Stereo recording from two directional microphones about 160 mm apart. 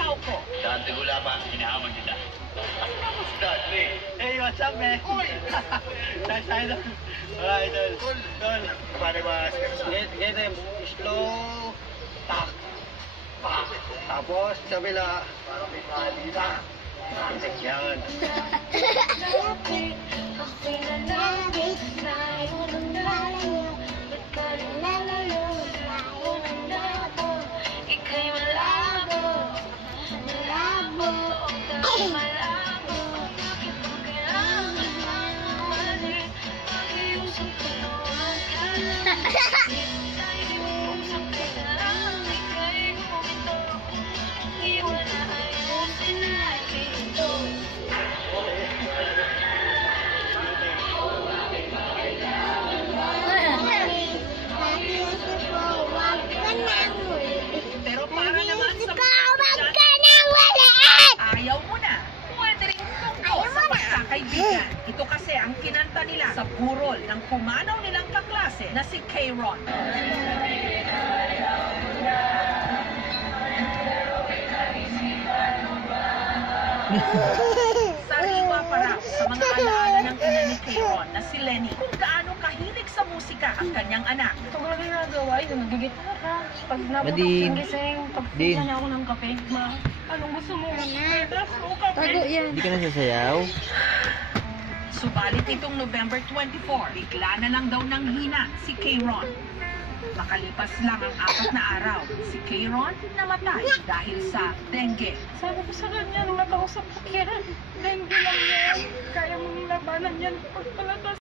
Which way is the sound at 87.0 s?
10° right (ahead or behind).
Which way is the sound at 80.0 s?
20° left (ahead or behind).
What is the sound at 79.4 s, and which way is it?
Children playing, centre (ahead or behind).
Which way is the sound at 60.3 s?
20° left (ahead or behind).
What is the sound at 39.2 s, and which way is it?
Music, 65° left (ahead or behind).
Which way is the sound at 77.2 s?
5° left (ahead or behind).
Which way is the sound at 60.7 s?
5° right (ahead or behind).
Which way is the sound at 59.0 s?
75° right (ahead or behind).